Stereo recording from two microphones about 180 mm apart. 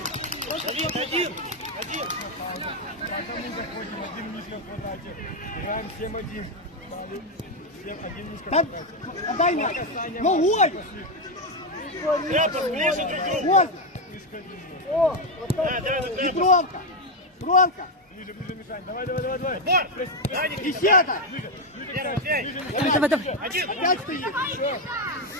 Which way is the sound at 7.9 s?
45° left (ahead or behind).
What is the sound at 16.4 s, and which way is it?
Speech, 45° left (ahead or behind).